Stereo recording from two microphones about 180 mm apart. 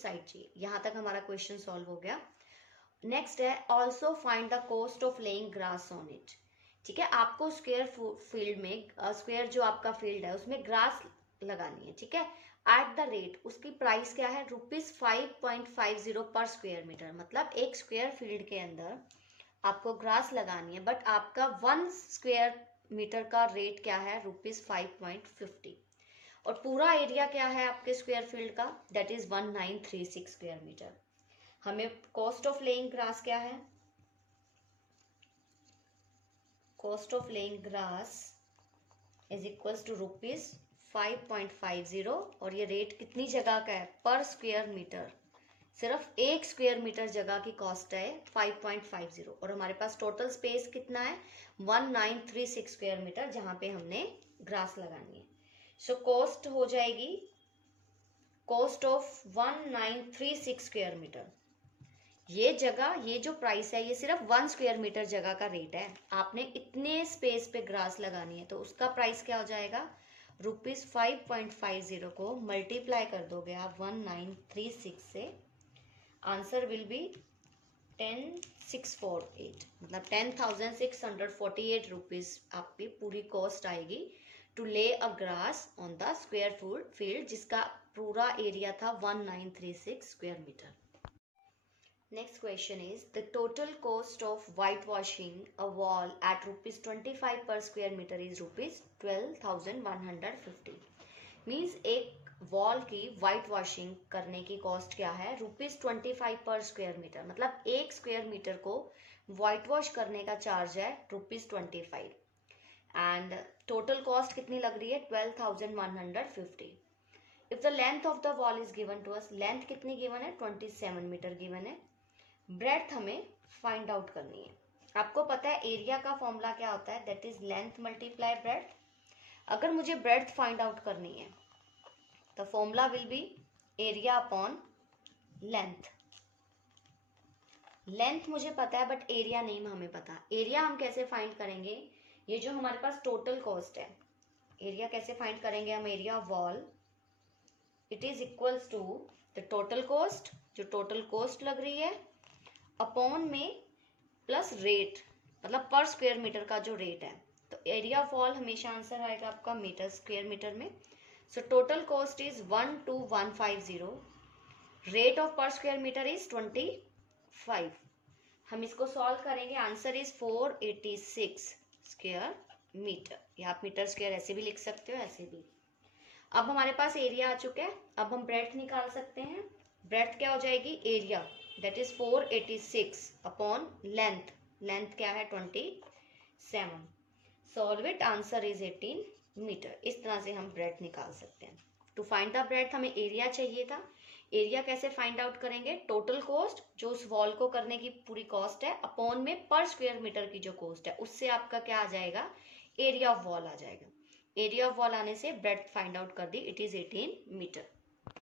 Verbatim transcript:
Side चाहिए। यहाँ तक हमारा क्वेश्चन सॉल्व हो गया। नेक्स्ट है also find the cost of laying grass on it. ठीक है, आपको स्क्वायर फील्ड में स्क्वायर uh, जो आपका फील्ड है उसमें ग्रास लगानी है। ठीक है, एट द रेट उसकी प्राइस क्या है, rupees five point five zero पर स्क्वायर मीटर। मतलब एक स्क्वायर फील्ड के अंदर आपको ग्रास लगानी है, बट आपका वन स्क्वायर मीटर का रेट क्या है, रुपीज फाइव पॉइंट फिफ्टी। और पूरा एरिया क्या है आपके स्क्वायर फील्ड का, that is one nine three six square metre. हमें कॉस्ट ऑफ लेइंग ग्रास क्या है, cost of laying grass is equals to rupees five point five zero. और ये रेट कितनी जगह का है, पर स्क्वायर मीटर। सिर्फ एक स्क्वायर मीटर जगह की कॉस्ट है फाइव पॉइंट फाइव जीरो। और हमारे पास टोटल स्पेस कितना है, one nine three six square metre, जहां पे हमने ग्रास लगानी है। सो कॉस्ट हो जाएगी, cost of one nine three six square metre. ये जगह, ये जो प्राइस है, ये सिर्फ वन स्क्वायर मीटर जगह का रेट है। आपने इतने स्पेस पे ग्रास लगानी है, तो उसका प्राइस क्या हो जाएगा, rupees five point five zero को मल्टीप्लाई कर दोगे आप वन नाइन थ्री सिक्स से, answer will be ten six four eight. मतलब ten thousand six hundred forty eight rupees आपकी पूरी कॉस्ट आएगी टू ले अ grass on the square field, जिसका पूरा एरिया था one nine three six square metre. Next question is the total cost of whitewashing a wall at rupees twenty-five per square meter is rupees twelve thousand one hundred fifty. Means एक wall की white washing करने की cost क्या है, rupees twenty five पर square metre. मतलब एक square metre को वाइट वॉश करने का चार्ज है rupees twenty five, and total cost कितनी लग रही है, twelve thousand one hundred fifty. If the length of the wall is given to us, length कितनी गिवन है, ट्वेंटी सेवन मीटर गिवन है। ब्रेड्थ हमें फाइंड आउट करनी है। आपको पता है एरिया का फॉर्मूला क्या होता है, that is length multiply breadth. अगर मुझे ब्रेड्थ फाइंड आउट करनी है तो formula will be area upon length. Length मुझे पता है बट एरिया नहीं हमें पता। एरिया हम कैसे फाइंड करेंगे, ये जो हमारे पास टोटल कॉस्ट है, एरिया कैसे फाइंड करेंगे हम, area of wall it is equals to the total cost, जो टोटल कॉस्ट लग रही है, अपॉन में प्लस रेट, मतलब पर स्क्वायर मीटर का जो रेट है। तो एरिया ऑफ वॉल हमेशा आंसर आएगा आपका मीटर स्क्वायर मीटर में। So total cost is one two one five zero, rate of पर square metre is twenty five. हम इसको सॉल्व करेंगे, answer is four eighty six square metre. या आप मीटर स्क्वायर ऐसे भी लिख सकते हो, ऐसे भी। अब हमारे पास एरिया आ चुका है, अब हम ब्रेड्थ निकाल सकते हैं। ब्रेड्थ क्या हो जाएगी, area that is four eighty six upon length, length क्या है twenty seven. Solve it, answer is eighteen metre. इस तरह से हम ब्रेड्थ निकाल सकते हैं। टू फाइंड द ब्रेड्थ हमें एरिया चाहिए था। एरिया कैसे फाइंड आउट करेंगे, टोटल कॉस्ट जो उस वॉल को करने की पूरी कॉस्ट है, अपॉन में पर स्क्वायर मीटर की जो कॉस्ट है, उससे आपका क्या आ जाएगा, एरिया ऑफ वॉल आ जाएगा। एरिया ऑफ वॉल आने से ब्रेड्थ फाइंड आउट कर दी, इट इज एटीन मीटर।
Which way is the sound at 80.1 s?
65° right (ahead or behind).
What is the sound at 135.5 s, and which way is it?
Speech, 55° right (ahead or behind).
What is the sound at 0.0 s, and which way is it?
Speech, 70° right (ahead or behind).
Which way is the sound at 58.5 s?
65° right (ahead or behind).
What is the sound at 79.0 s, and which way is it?
A woman's voice, 35° right (ahead or behind).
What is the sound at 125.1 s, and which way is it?
A woman's voice, 60° right (ahead or behind).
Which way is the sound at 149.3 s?
60° right (ahead or behind).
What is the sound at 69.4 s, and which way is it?
A woman's voice, 65° right (ahead or behind).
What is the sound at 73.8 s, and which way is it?
A woman's voice, 60° right (ahead or behind).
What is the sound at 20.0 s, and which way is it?
A woman's voice, 55° right (ahead or behind).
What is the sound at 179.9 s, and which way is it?
A woman's voice, 70° right (ahead or behind).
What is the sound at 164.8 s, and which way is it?
A woman's voice, 65° right (ahead or behind).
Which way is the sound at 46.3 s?
55° right (ahead or behind).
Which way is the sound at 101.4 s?
70° right (ahead or behind).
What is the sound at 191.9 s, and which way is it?
A woman's voice, 70° right (ahead or behind).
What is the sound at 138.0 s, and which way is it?
A woman's voice, 55° right (ahead or behind).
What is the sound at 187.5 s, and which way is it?
A woman's voice, 70° right (ahead or behind).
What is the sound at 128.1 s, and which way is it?
Speech, 40° right (ahead or behind).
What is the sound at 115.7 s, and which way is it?
A woman's voice, 60° right (ahead or behind).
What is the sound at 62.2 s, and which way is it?
A woman's voice, 70° right (ahead or behind).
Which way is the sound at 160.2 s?
55° right (ahead or behind).